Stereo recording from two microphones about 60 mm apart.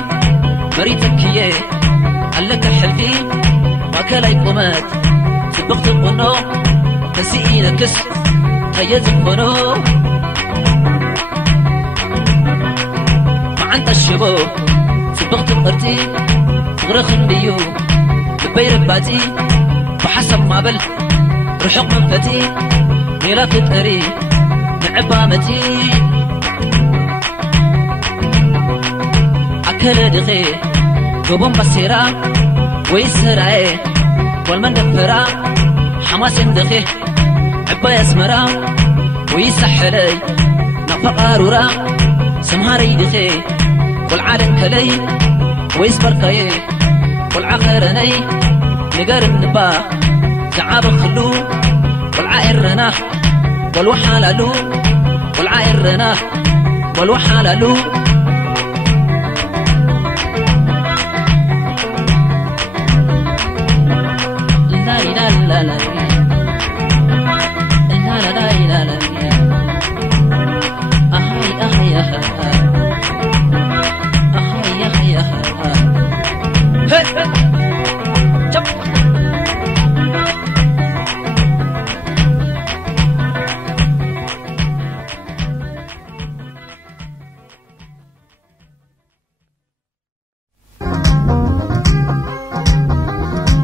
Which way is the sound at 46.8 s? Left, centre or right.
Right.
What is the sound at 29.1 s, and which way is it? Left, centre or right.
Music, right.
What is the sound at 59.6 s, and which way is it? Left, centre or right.
Music, right.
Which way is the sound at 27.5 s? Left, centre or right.
Right.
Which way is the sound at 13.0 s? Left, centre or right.
Right.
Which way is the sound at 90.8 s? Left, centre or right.
Right.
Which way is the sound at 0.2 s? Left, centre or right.
Right.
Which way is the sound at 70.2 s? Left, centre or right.
Right.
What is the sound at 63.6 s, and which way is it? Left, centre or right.
Music, right.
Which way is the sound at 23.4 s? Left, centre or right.
Right.